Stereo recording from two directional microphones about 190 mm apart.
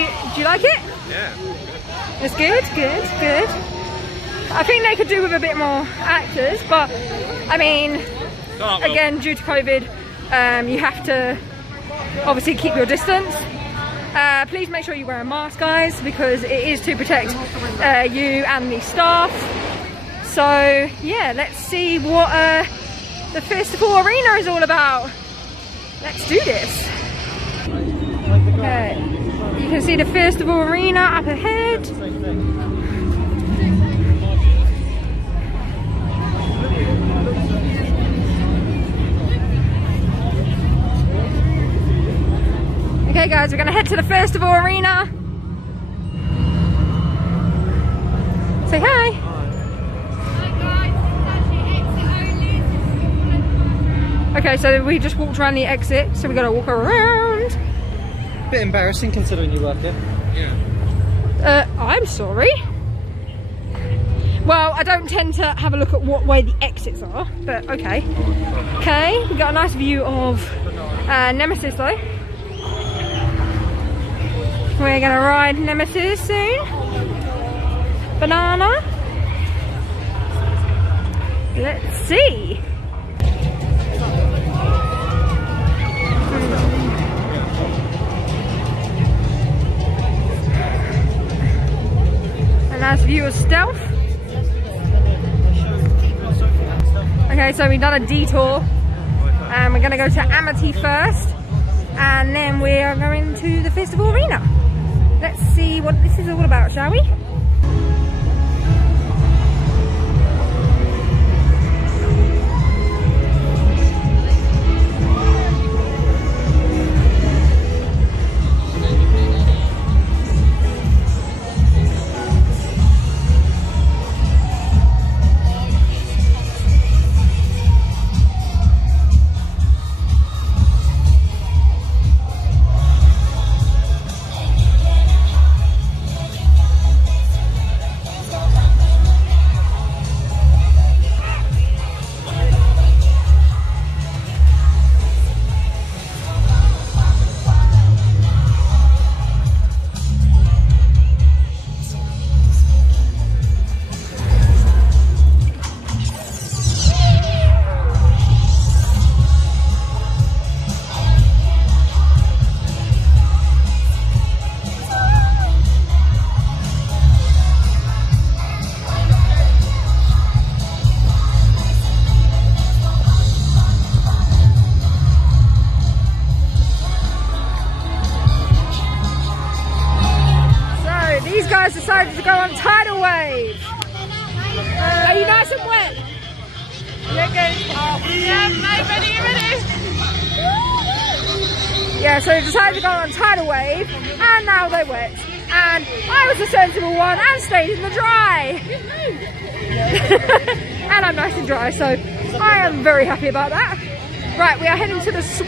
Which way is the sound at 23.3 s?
Centre (ahead or behind).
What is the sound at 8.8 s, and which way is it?
Speech, centre (ahead or behind).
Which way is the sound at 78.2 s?
5° left (ahead or behind).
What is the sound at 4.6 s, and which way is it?
Speech, centre (ahead or behind).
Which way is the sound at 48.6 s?
20° right (ahead or behind).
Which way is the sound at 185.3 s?
25° right (ahead or behind).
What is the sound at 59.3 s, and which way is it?
Speech, 30° right (ahead or behind).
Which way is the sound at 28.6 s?
5° left (ahead or behind).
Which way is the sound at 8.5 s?
25° right (ahead or behind).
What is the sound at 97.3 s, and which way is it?
Speech, 10° right (ahead or behind).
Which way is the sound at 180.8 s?
5° right (ahead or behind).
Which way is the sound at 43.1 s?
20° right (ahead or behind).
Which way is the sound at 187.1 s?
5° left (ahead or behind).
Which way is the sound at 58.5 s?
55° right (ahead or behind).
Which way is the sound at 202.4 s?
15° right (ahead or behind).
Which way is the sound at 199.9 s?
10° right (ahead or behind).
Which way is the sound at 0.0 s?
15° left (ahead or behind).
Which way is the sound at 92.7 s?
5° right (ahead or behind).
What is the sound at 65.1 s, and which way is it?
Speech, 30° right (ahead or behind).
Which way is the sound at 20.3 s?
5° right (ahead or behind).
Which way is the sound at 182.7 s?
10° right (ahead or behind).